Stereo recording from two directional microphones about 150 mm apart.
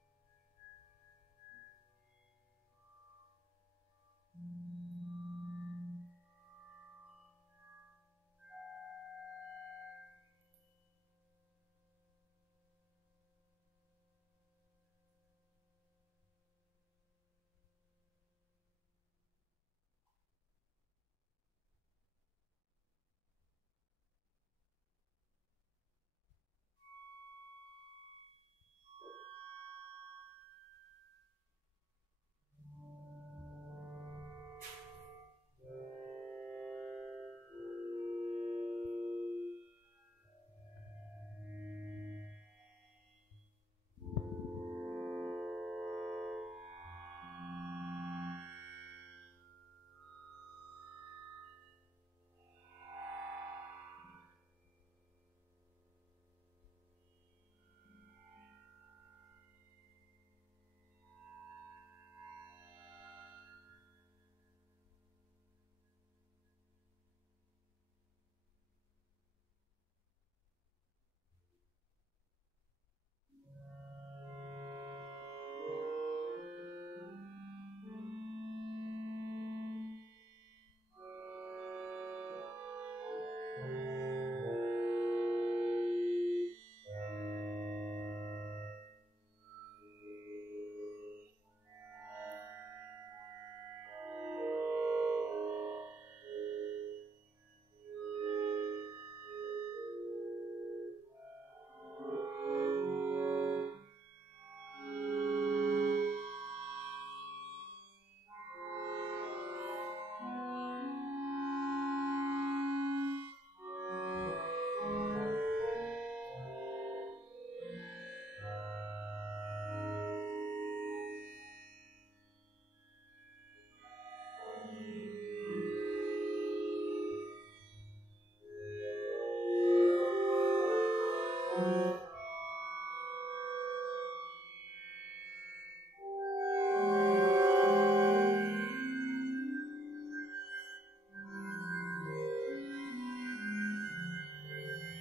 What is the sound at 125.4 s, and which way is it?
Music, 10° right (ahead or behind).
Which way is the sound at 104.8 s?
Centre (ahead or behind).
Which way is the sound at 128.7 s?
10° right (ahead or behind).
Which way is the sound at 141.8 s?
Centre (ahead or behind).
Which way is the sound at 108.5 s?
20° right (ahead or behind).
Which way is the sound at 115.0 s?
10° right (ahead or behind).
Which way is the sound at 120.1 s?
15° left (ahead or behind).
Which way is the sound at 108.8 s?
30° right (ahead or behind).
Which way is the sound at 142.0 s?
15° right (ahead or behind).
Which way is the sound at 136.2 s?
25° right (ahead or behind).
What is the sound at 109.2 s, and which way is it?
Music, 15° right (ahead or behind).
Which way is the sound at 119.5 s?
Centre (ahead or behind).